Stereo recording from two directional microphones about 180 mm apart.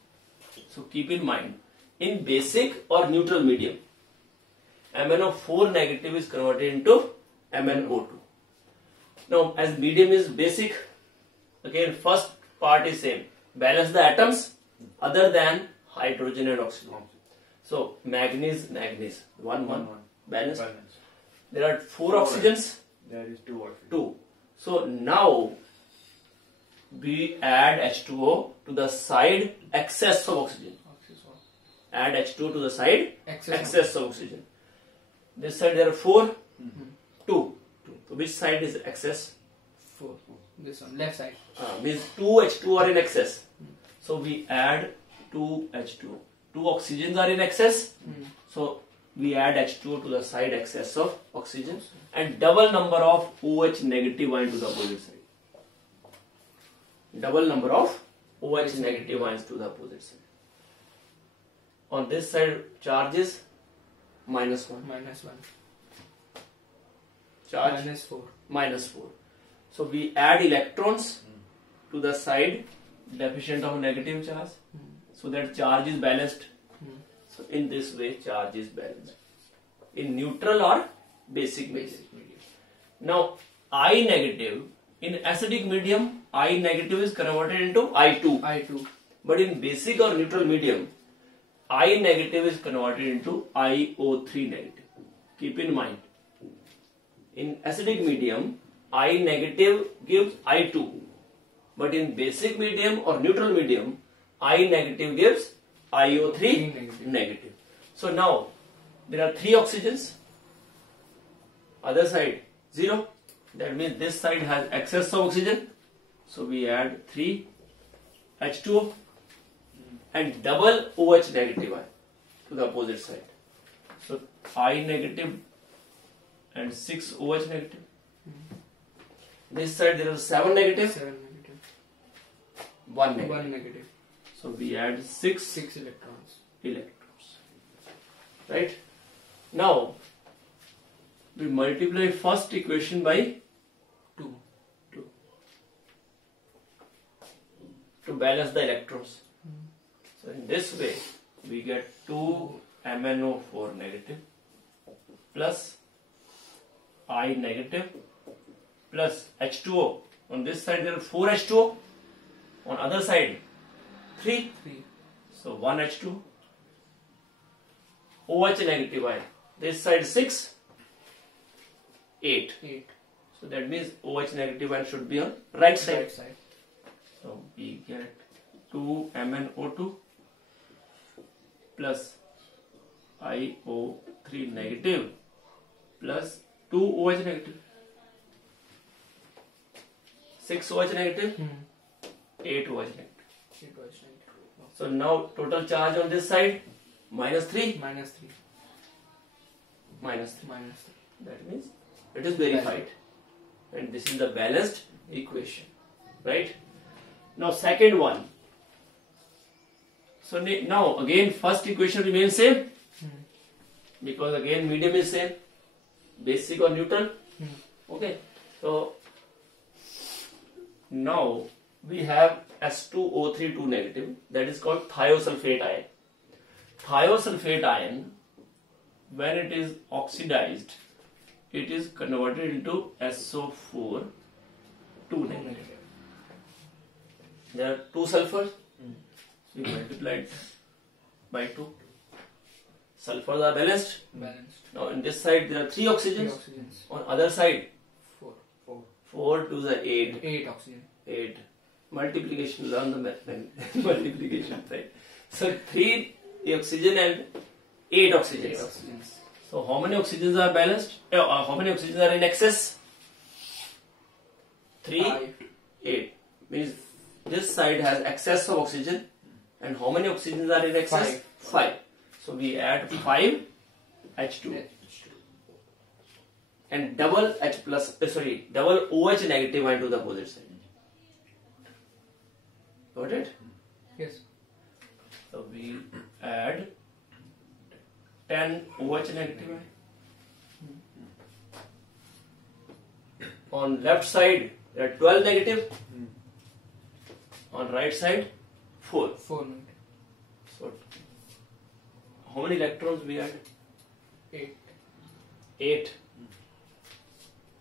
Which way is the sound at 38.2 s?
15° right (ahead or behind).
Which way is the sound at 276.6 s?
15° right (ahead or behind).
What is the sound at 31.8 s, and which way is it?
Speech, 15° right (ahead or behind).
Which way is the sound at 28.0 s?
10° right (ahead or behind).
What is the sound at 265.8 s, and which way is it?
Speech, 15° right (ahead or behind).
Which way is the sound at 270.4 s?
15° right (ahead or behind).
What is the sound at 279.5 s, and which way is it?
Speech, 10° right (ahead or behind).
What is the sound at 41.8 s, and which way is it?
Speech, 15° right (ahead or behind).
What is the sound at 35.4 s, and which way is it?
Speech, 10° right (ahead or behind).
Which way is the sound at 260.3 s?
Centre (ahead or behind).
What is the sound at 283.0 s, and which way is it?
Speech, 15° right (ahead or behind).